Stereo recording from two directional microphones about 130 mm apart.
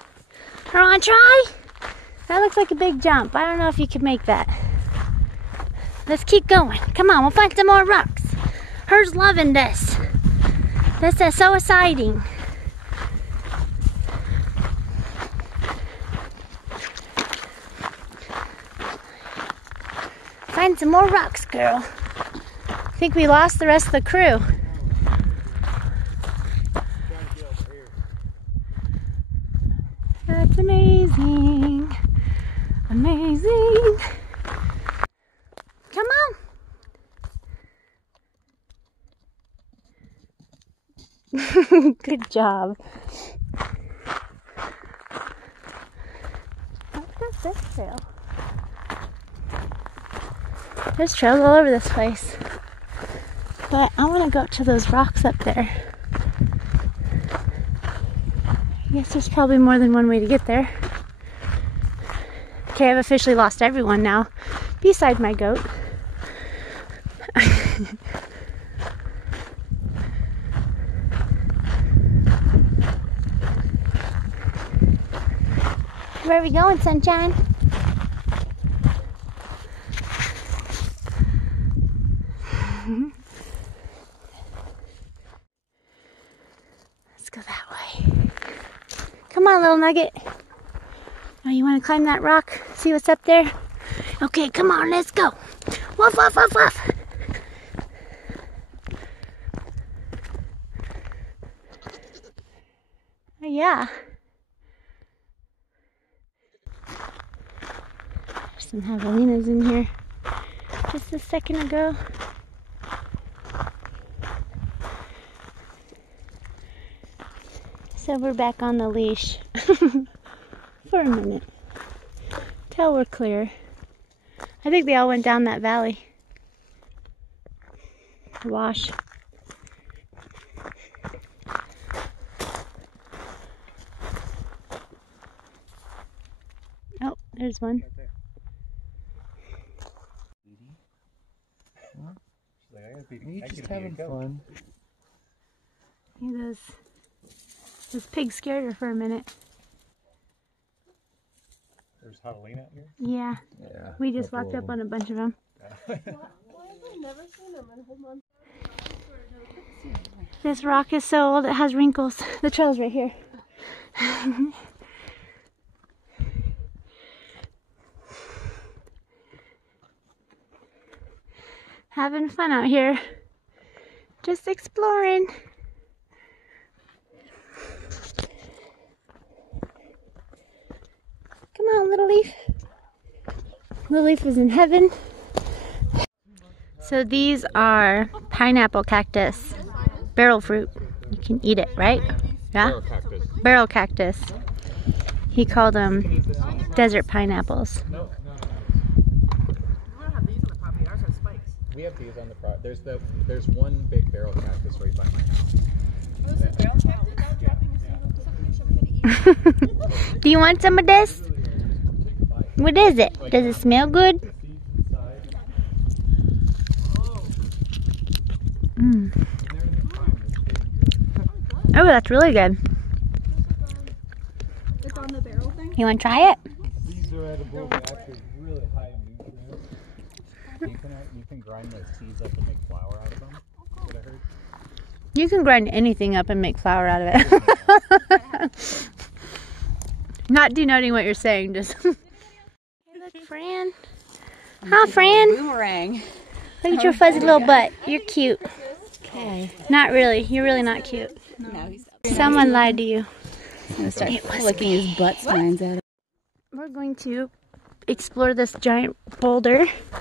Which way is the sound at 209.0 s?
10° left (ahead or behind).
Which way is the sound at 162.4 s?
40° left (ahead or behind).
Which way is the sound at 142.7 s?
55° left (ahead or behind).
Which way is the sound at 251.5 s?
85° left.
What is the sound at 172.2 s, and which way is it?
A woman's voice, 10° left (ahead or behind).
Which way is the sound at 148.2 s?
5° right (ahead or behind).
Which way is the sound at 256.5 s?
20° left (ahead or behind).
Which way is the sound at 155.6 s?
90° left.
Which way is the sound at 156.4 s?
65° left (ahead or behind).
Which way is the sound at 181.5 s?
90° right.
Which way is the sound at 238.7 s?
10° left (ahead or behind).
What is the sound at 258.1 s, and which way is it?
Speech, 35° left (ahead or behind).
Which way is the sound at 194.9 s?
40° left (ahead or behind).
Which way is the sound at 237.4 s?
5° left (ahead or behind).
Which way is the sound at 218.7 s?
30° left (ahead or behind).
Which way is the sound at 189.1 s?
5° left (ahead or behind).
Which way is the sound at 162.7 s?
60° left (ahead or behind).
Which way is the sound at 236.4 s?
10° left (ahead or behind).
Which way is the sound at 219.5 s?
10° left (ahead or behind).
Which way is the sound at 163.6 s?
20° left (ahead or behind).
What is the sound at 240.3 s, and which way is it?
A woman's voice, 5° left (ahead or behind).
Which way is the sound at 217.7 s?
75° left (ahead or behind).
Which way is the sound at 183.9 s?
85° right.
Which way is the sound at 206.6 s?
90° left.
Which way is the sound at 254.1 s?
35° left (ahead or behind).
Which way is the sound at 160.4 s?
Centre (ahead or behind).